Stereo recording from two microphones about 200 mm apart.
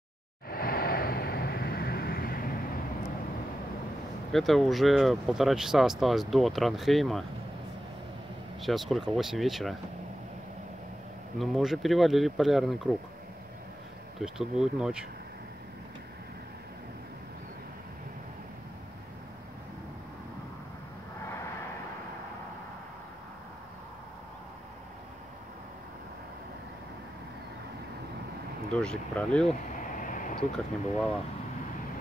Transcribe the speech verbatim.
Это уже полтора часа осталось до Транхейма. Сейчас сколько? восемь вечера. Но мы уже перевалили полярный круг. То есть тут будет ночь. Дождик пролил. Тут как не бывало.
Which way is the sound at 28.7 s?
5° left (ahead or behind).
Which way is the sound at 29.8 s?
40° left (ahead or behind).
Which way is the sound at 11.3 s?
Centre (ahead or behind).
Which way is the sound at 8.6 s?
Centre (ahead or behind).